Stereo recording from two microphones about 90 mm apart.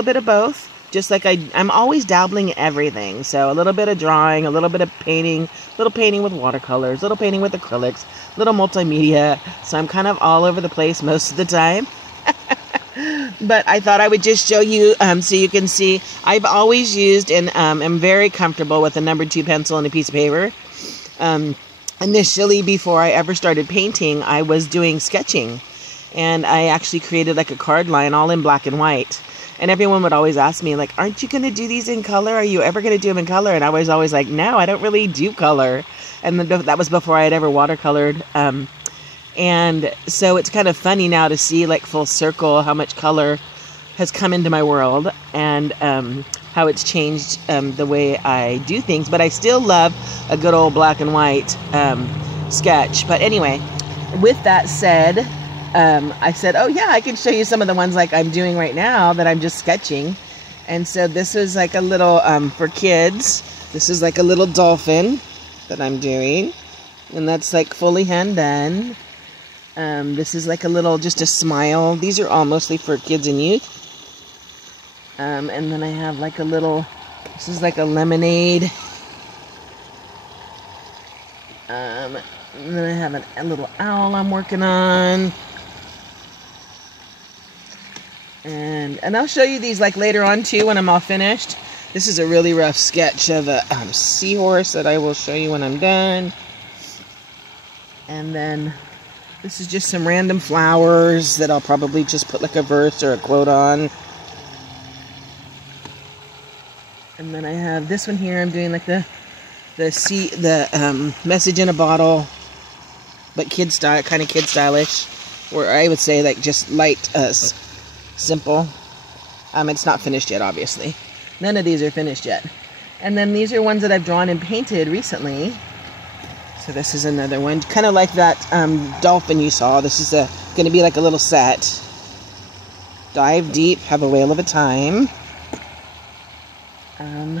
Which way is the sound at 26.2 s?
40° right (ahead or behind).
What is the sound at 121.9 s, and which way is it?
Speech, 35° right (ahead or behind).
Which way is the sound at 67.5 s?
50° right (ahead or behind).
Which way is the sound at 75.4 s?
45° right (ahead or behind).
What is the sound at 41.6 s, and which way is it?
Speech, 35° right (ahead or behind).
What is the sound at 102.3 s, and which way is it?
Speech, 50° right (ahead or behind).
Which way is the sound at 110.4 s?
45° right (ahead or behind).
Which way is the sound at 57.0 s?
35° right (ahead or behind).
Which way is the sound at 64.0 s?
20° right (ahead or behind).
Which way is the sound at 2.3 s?
30° right (ahead or behind).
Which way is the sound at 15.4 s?
45° right (ahead or behind).